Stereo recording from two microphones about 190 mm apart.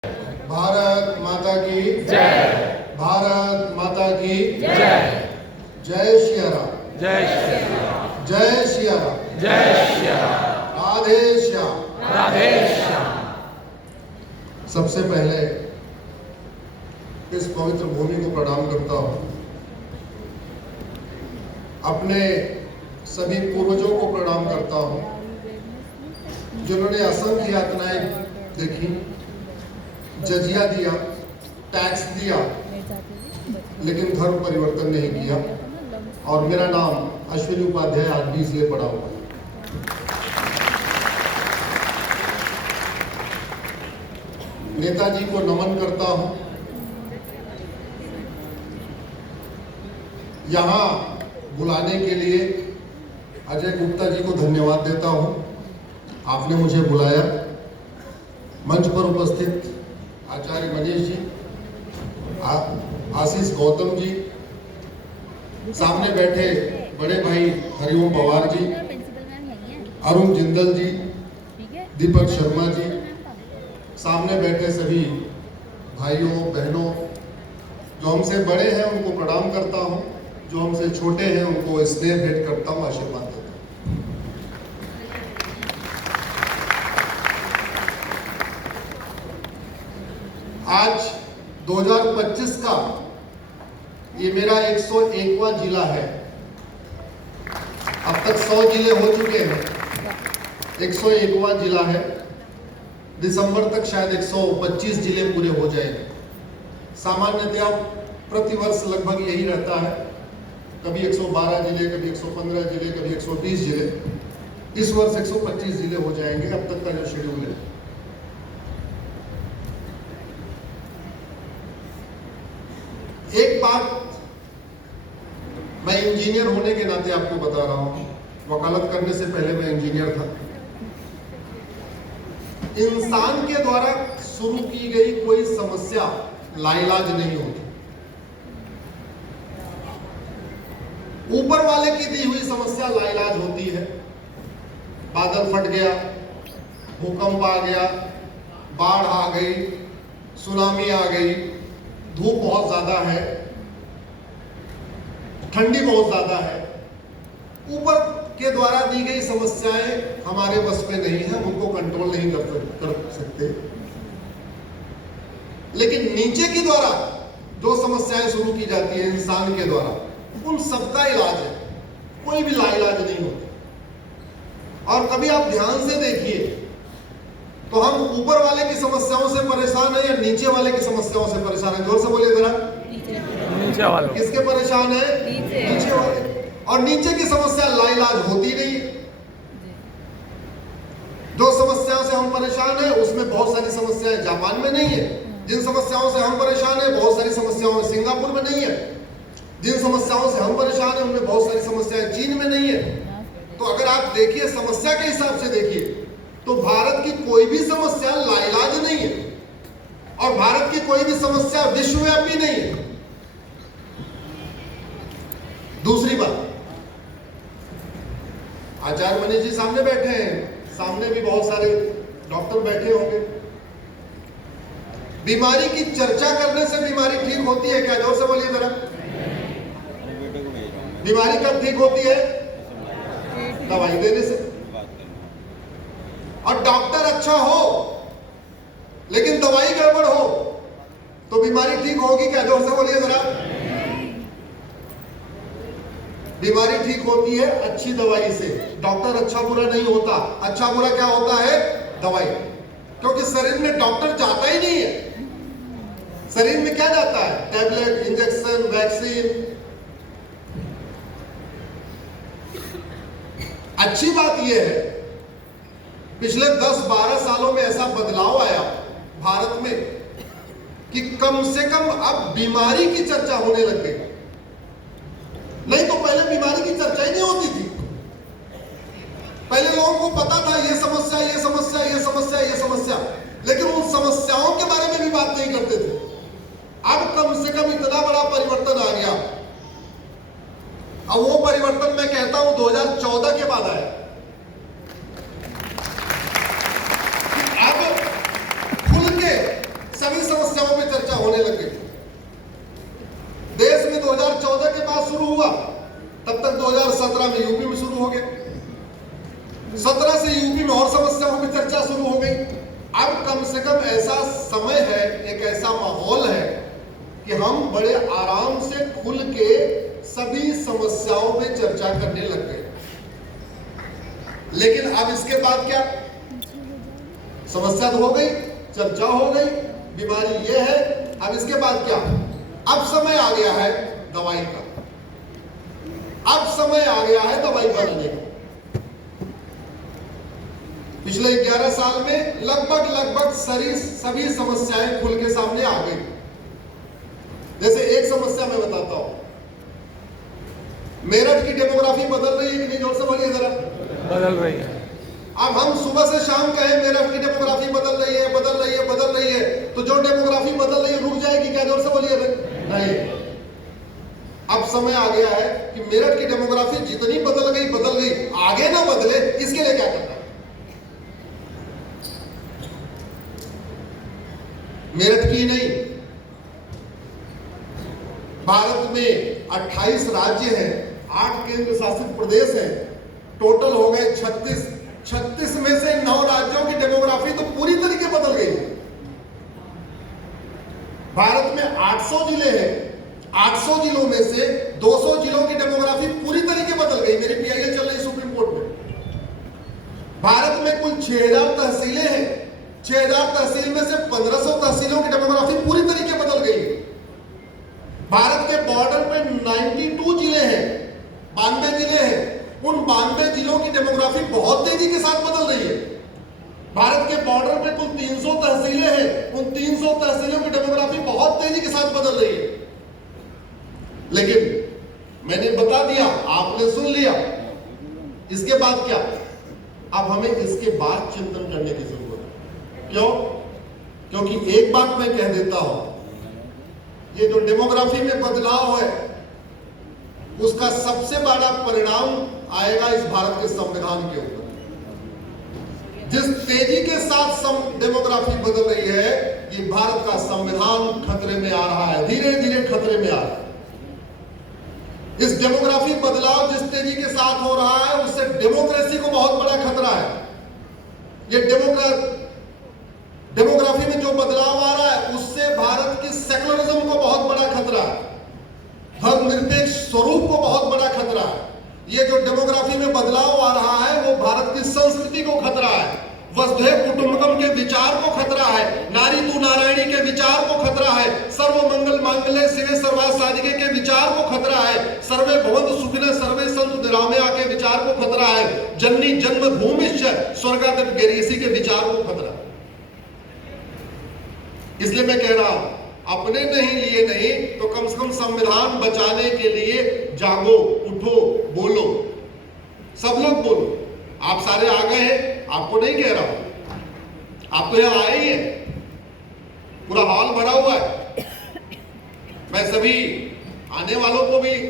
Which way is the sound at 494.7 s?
30° right (ahead or behind).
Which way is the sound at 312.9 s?
30° right (ahead or behind).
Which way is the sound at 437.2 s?
25° right (ahead or behind).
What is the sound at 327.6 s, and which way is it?
A man's voice, 25° right (ahead or behind).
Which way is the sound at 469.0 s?
25° right (ahead or behind).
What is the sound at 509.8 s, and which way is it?
A man's voice, 30° right (ahead or behind).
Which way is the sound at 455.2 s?
30° right (ahead or behind).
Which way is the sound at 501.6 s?
30° right (ahead or behind).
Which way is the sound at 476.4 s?
35° right (ahead or behind).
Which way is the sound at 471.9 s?
25° right (ahead or behind).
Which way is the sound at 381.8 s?
30° right (ahead or behind).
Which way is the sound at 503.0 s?
35° right (ahead or behind).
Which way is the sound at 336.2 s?
25° right (ahead or behind).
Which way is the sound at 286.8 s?
30° right (ahead or behind).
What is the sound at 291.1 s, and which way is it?
A man's voice, 10° right (ahead or behind).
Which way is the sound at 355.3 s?
25° right (ahead or behind).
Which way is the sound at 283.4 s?
25° right (ahead or behind).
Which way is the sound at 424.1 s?
25° right (ahead or behind).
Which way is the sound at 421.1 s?
25° right (ahead or behind).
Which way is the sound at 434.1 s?
30° right (ahead or behind).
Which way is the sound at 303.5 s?
25° right (ahead or behind).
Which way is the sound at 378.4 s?
25° right (ahead or behind).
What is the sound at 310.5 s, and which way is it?
Music, 30° right (ahead or behind).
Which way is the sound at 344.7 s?
25° right (ahead or behind).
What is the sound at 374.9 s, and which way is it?
A man's voice, 30° right (ahead or behind).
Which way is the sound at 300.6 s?
25° right (ahead or behind).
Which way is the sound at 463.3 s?
25° right (ahead or behind).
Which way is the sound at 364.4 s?
25° right (ahead or behind).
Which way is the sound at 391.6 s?
25° right (ahead or behind).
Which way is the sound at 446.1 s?
30° right (ahead or behind).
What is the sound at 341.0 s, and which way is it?
A man's voice, 25° right (ahead or behind).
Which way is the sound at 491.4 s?
30° right (ahead or behind).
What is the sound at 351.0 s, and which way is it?
Speech, 25° right (ahead or behind).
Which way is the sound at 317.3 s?
15° right (ahead or behind).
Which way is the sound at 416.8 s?
30° right (ahead or behind).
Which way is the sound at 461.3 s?
25° right (ahead or behind).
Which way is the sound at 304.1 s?
25° right (ahead or behind).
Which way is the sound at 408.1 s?
25° right (ahead or behind).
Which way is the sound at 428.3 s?
25° right (ahead or behind).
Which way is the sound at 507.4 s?
30° right (ahead or behind).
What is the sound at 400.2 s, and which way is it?
A man's voice, 25° right (ahead or behind).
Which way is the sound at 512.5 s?
30° right (ahead or behind).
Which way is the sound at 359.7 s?
25° right (ahead or behind).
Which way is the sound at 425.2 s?
35° right (ahead or behind).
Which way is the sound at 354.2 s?
5° right (ahead or behind).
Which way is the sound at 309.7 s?
25° right (ahead or behind).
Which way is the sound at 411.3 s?
30° right (ahead or behind).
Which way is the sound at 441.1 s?
25° right (ahead or behind).